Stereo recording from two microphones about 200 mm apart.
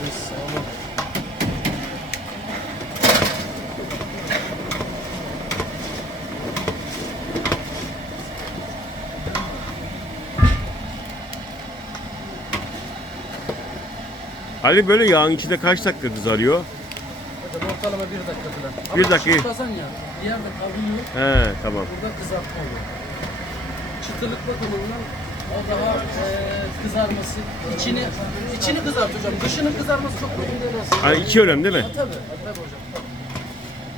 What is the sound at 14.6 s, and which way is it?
Speech, 15° left (ahead or behind).